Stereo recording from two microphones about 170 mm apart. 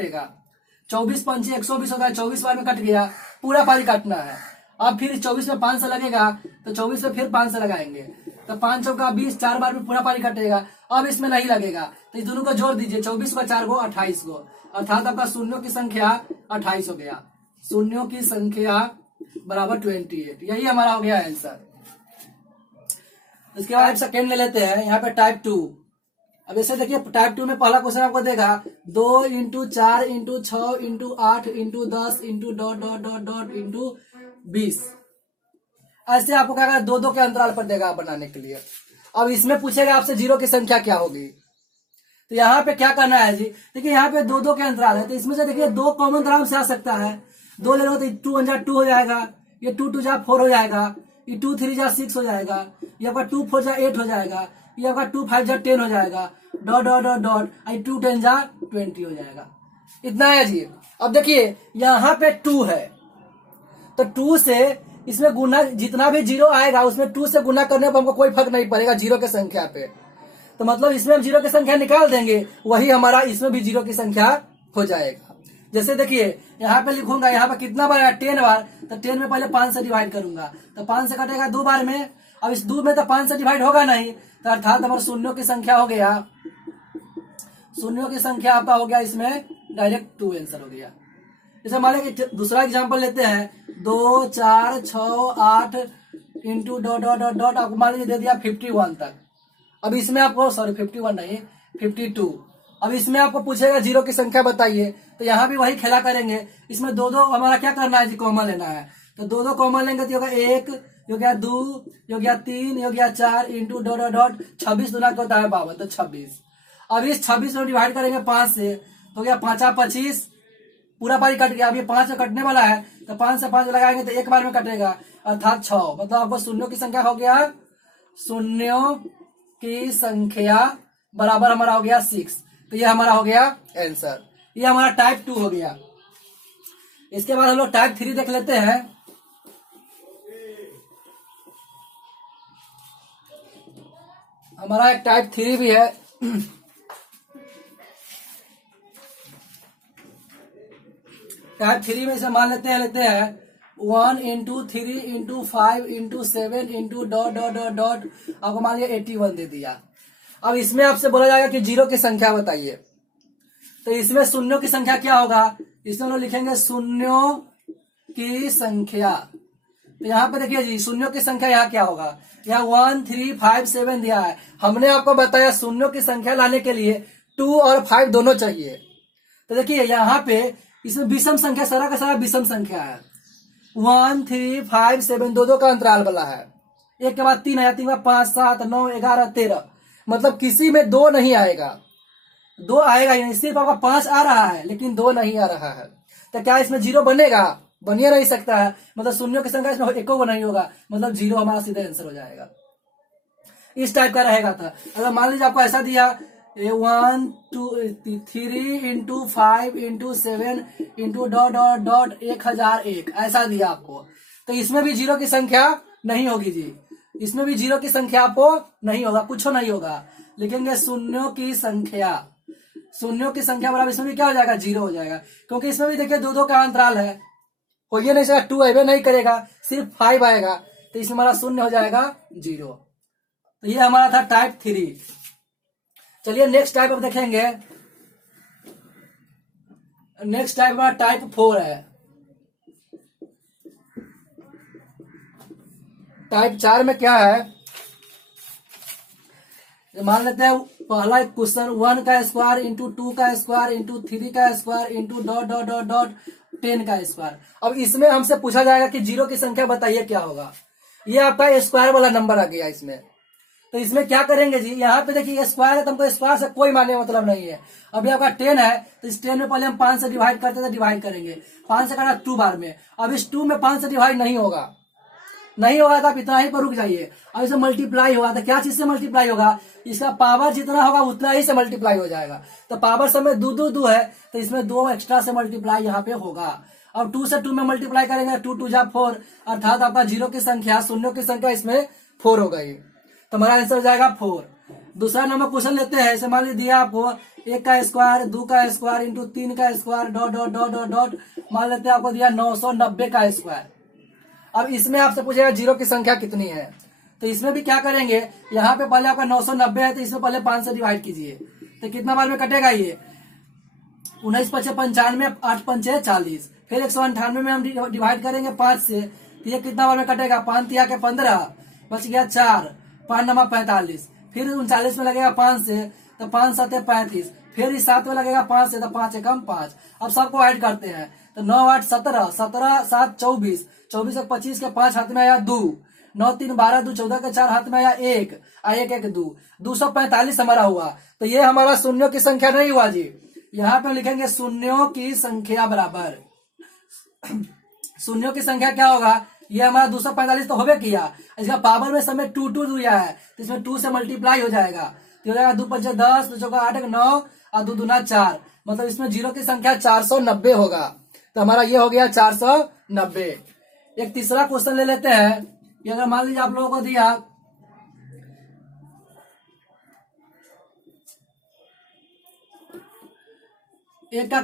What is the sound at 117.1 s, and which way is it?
Speech, 15° left (ahead or behind).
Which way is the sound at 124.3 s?
15° left (ahead or behind).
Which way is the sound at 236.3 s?
20° left (ahead or behind).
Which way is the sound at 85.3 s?
15° left (ahead or behind).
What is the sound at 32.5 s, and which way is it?
A woman's voice, 20° left (ahead or behind).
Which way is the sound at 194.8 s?
20° left (ahead or behind).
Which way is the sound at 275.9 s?
15° left (ahead or behind).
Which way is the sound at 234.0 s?
20° left (ahead or behind).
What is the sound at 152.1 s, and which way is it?
A woman's voice, 20° left (ahead or behind).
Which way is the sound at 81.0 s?
20° left (ahead or behind).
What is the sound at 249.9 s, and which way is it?
Speech, 20° left (ahead or behind).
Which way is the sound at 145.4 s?
30° left (ahead or behind).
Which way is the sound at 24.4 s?
20° left (ahead or behind).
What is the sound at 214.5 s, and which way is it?
Speech, 25° left (ahead or behind).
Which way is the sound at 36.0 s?
15° left (ahead or behind).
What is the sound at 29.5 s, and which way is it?
Speech, 20° left (ahead or behind).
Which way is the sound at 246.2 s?
30° left (ahead or behind).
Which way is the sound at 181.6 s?
20° left (ahead or behind).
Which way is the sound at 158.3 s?
15° left (ahead or behind).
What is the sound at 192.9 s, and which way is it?
Speech, 15° left (ahead or behind).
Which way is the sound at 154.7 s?
20° left (ahead or behind).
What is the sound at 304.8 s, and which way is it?
Speech, 15° left (ahead or behind).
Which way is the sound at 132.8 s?
15° left (ahead or behind).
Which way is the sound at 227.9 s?
25° left (ahead or behind).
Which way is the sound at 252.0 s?
25° left (ahead or behind).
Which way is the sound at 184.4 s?
15° left (ahead or behind).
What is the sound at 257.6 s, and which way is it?
A woman's voice, 15° left (ahead or behind).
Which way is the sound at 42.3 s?
20° left (ahead or behind).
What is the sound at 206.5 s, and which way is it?
A woman's voice, 20° left (ahead or behind).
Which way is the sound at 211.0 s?
20° left (ahead or behind).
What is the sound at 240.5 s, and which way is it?
Speech, 30° left (ahead or behind).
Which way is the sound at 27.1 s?
20° left (ahead or behind).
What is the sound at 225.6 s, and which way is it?
Speech, 20° left (ahead or behind).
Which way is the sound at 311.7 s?
15° left (ahead or behind).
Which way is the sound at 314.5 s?
15° left (ahead or behind).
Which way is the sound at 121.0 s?
20° left (ahead or behind).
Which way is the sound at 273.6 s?
20° left (ahead or behind).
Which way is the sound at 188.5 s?
15° left (ahead or behind).